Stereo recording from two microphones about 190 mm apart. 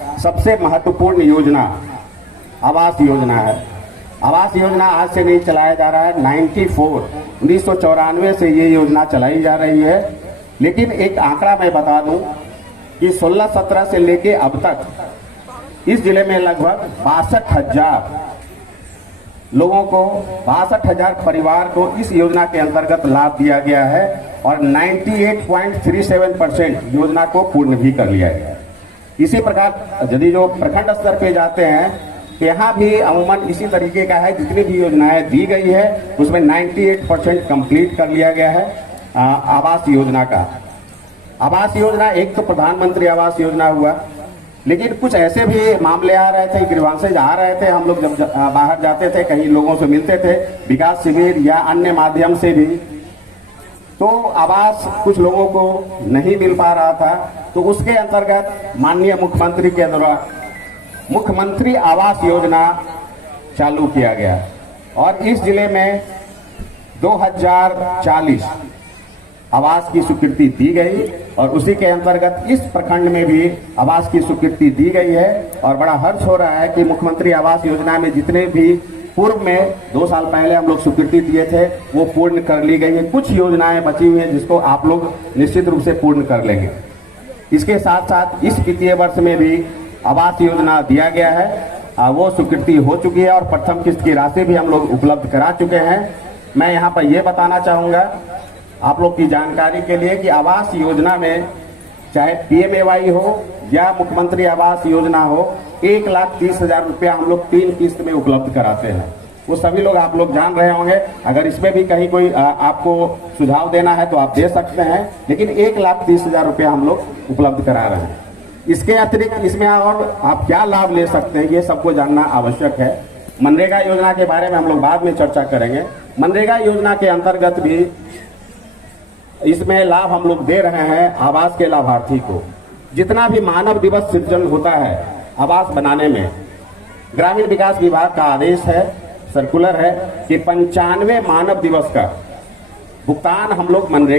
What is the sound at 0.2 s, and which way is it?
A man's voice, 40° right (ahead or behind).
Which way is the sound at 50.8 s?
35° right (ahead or behind).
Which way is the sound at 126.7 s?
35° right (ahead or behind).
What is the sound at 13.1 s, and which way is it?
A man's voice, 35° right (ahead or behind).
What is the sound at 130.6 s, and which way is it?
A man's voice, 40° right (ahead or behind).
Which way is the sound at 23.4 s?
50° right (ahead or behind).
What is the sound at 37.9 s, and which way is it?
A man's voice, 45° right (ahead or behind).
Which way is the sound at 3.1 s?
35° right (ahead or behind).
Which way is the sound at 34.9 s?
35° right (ahead or behind).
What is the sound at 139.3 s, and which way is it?
A man's voice, 35° right (ahead or behind).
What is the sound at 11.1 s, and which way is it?
A man's voice, 40° right (ahead or behind).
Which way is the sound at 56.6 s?
40° right (ahead or behind).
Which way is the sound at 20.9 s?
40° right (ahead or behind).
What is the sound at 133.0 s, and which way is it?
A man's voice, 30° right (ahead or behind).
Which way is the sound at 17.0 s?
35° right (ahead or behind).